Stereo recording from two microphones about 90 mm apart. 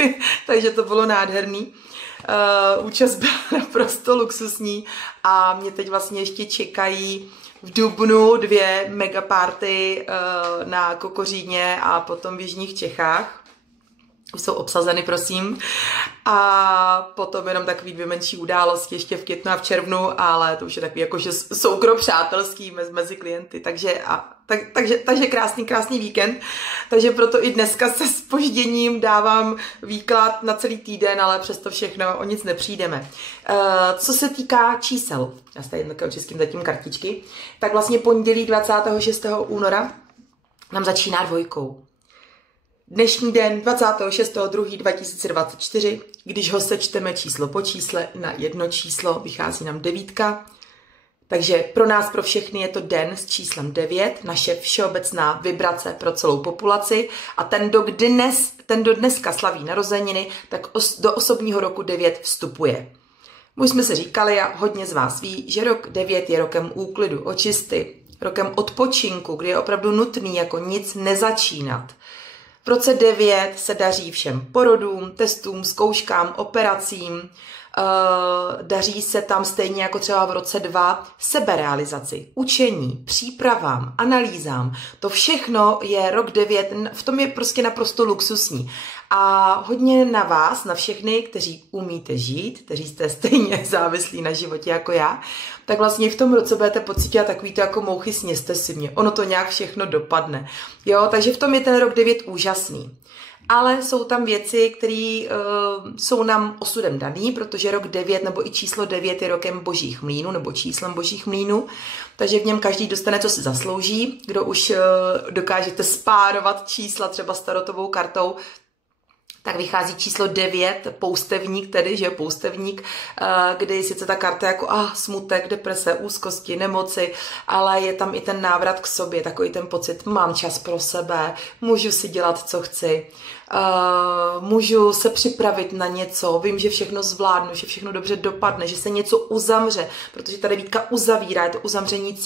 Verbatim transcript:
takže to bylo nádherný. Uh, účast byla naprosto luxusní a mě teď vlastně ještě čekají v dubnu dvě mega party uh, na Kokořídně a potom v jižních Čechách. Už jsou obsazeny, prosím. A potom jenom takový dvě menší události ještě v květnu a v červnu, ale to už je takový jakože soukrom přátelský mezi, mezi klienty. Takže, a, tak, takže, takže krásný, krásný víkend. Takže proto i dneska se zpožděním dávám výklad na celý týden, ale přesto všechno o nic nepřijdeme. Uh, co se týká čísel, já tady jednoduše českým zatím kartičky, tak vlastně pondělí dvacátého šestého února nám začíná dvojkou. Dnešní den dvacátého šestého druhého dva tisíce dvacet čtyři, když ho sečteme číslo po čísle na jedno číslo, vychází nám devítka. Takže pro nás, pro všechny je to den s číslem devět, naše všeobecná vibrace pro celou populaci. A ten, kdo dnes, ten, kdo dneska slaví narozeniny, tak os, do osobního roku devět vstupuje. My jsme se říkali a hodně z vás ví, že rok devět je rokem úklidu, očisty, rokem odpočinku, kdy je opravdu nutný jako nic nezačínat. V roce devět se daří všem porodům, testům, zkouškám, operacím, uh, daří se tam stejně jako třeba v roce dva seberealizaci, učení, přípravám, analýzám. To všechno je rok devět, v tom je prostě naprosto luxusní. A hodně na vás, na všechny, kteří umíte žít, kteří jste stejně závislí na životě jako já, tak vlastně v tom roce budete pocitovat takový to jako mouchy, sněste si mě. Ono to nějak všechno dopadne. Jo, takže v tom je ten rok devět úžasný. Ale jsou tam věci, které uh, jsou nám osudem daný, protože rok devět nebo i číslo devět je rokem božích mlýnů nebo číslem božích mlýnů, takže v něm každý dostane, co si zaslouží. Kdo už uh, dokážete spárovat čísla třeba s tarotovou kartou, tak vychází číslo devět, poustevník tedy, že poustevník, kdy sice ta karta jako ah, smutek, deprese, úzkosti, nemoci, ale je tam i ten návrat k sobě, takový ten pocit, mám čas pro sebe, můžu si dělat, co chci, uh, můžu se připravit na něco, vím, že všechno zvládnu, že všechno dobře dopadne, že se něco uzamře, protože ta devítka uzavírá, je to uzamření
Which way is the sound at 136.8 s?
45° left (ahead or behind).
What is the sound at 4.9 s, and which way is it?
Speech, 40° left (ahead or behind).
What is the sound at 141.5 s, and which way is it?
Speech, 35° left (ahead or behind).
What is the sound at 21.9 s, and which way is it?
Speech, 50° left (ahead or behind).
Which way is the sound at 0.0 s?
35° left (ahead or behind).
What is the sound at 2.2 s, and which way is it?
Speech, 35° left (ahead or behind).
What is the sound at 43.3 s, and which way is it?
Speech, 40° left (ahead or behind).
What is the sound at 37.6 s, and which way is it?
Speech, 65° left (ahead or behind).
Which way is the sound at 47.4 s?
35° left (ahead or behind).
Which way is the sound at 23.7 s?
40° left (ahead or behind).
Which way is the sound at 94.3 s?
40° left (ahead or behind).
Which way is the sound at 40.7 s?
35° left (ahead or behind).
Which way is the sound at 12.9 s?
15° left (ahead or behind).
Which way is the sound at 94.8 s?
30° left (ahead or behind).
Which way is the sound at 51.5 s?
35° left (ahead or behind).